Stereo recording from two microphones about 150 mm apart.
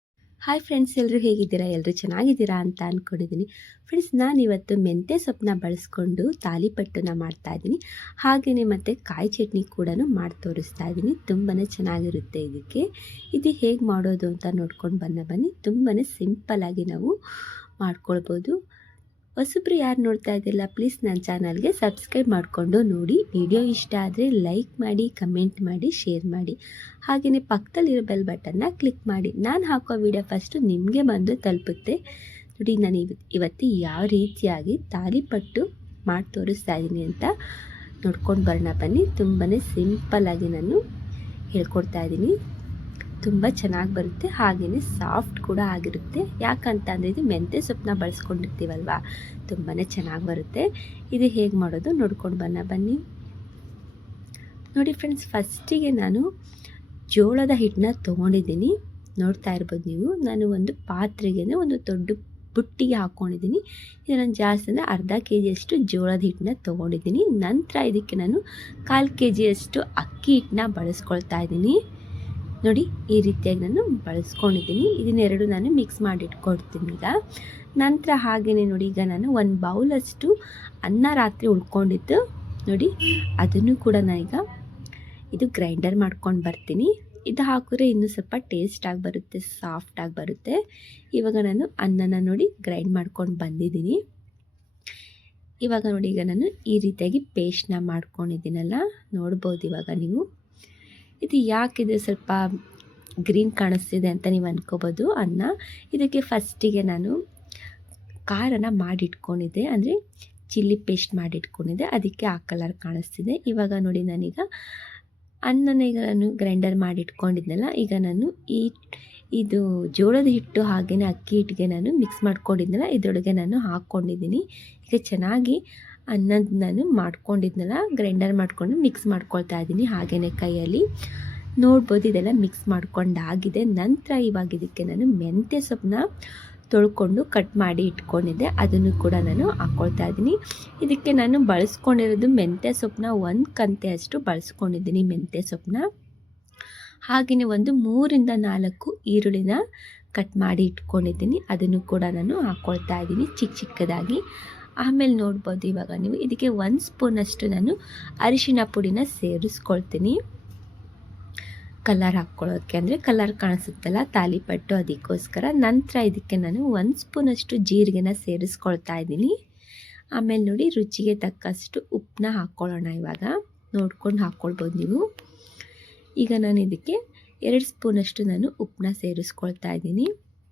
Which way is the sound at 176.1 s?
10° left (ahead or behind).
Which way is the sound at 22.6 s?
15° left (ahead or behind).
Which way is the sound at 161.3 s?
5° left (ahead or behind).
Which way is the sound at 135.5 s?
10° left (ahead or behind).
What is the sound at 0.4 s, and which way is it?
A woman's voice, 20° left (ahead or behind).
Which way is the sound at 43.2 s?
15° left (ahead or behind).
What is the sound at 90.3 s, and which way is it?
Speech, 10° left (ahead or behind).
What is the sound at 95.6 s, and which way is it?
Speech, 5° left (ahead or behind).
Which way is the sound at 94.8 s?
5° left (ahead or behind).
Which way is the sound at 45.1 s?
15° left (ahead or behind).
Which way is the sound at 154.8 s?
5° left (ahead or behind).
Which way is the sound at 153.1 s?
Centre (ahead or behind).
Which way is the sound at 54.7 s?
15° left (ahead or behind).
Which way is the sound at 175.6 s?
5° left (ahead or behind).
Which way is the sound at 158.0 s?
5° left (ahead or behind).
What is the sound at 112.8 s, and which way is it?
A woman's voice, 15° left (ahead or behind).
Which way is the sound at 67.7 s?
10° left (ahead or behind).